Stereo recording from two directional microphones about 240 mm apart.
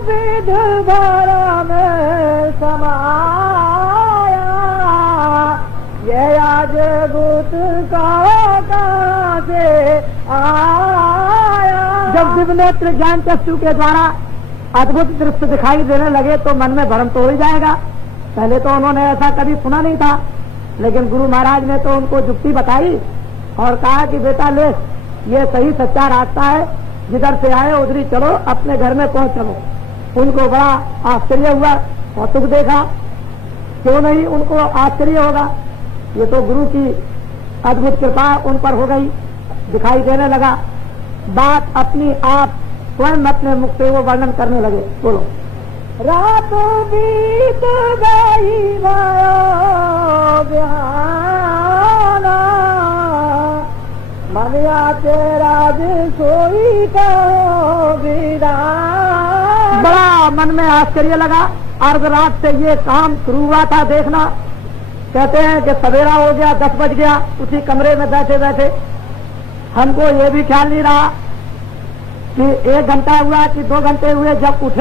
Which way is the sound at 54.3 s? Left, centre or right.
Right.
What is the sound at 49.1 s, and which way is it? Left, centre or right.
Music, centre.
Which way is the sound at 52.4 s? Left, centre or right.
Right.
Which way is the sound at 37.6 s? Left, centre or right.
Right.